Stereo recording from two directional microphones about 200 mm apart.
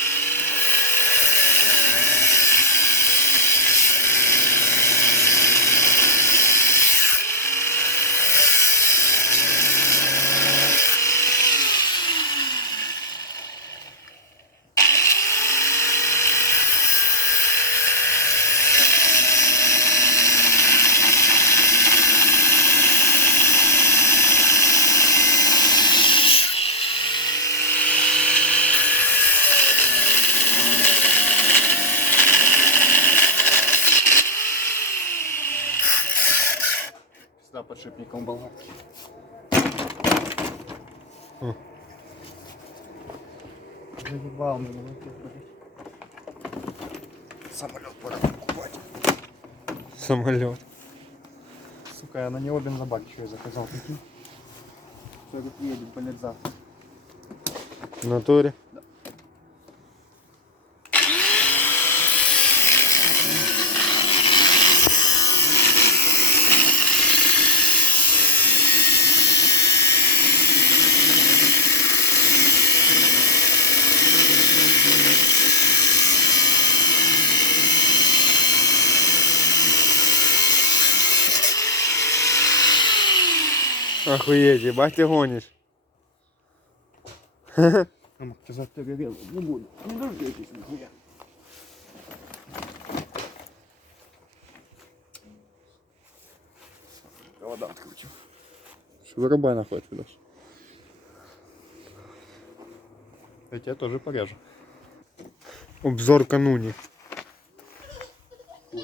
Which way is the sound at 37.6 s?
20° left (ahead or behind).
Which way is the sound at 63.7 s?
15° left (ahead or behind).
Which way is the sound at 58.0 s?
5° right (ahead or behind).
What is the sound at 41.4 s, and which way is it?
Speech, 5° left (ahead or behind).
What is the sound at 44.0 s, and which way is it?
Speech, centre (ahead or behind).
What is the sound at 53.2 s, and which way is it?
Speech, 25° left (ahead or behind).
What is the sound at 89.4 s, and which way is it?
Speech, centre (ahead or behind).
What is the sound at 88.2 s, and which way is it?
Speech, 55° left (ahead or behind).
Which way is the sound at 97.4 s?
10° right (ahead or behind).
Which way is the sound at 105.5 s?
5° left (ahead or behind).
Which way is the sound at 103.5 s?
20° left (ahead or behind).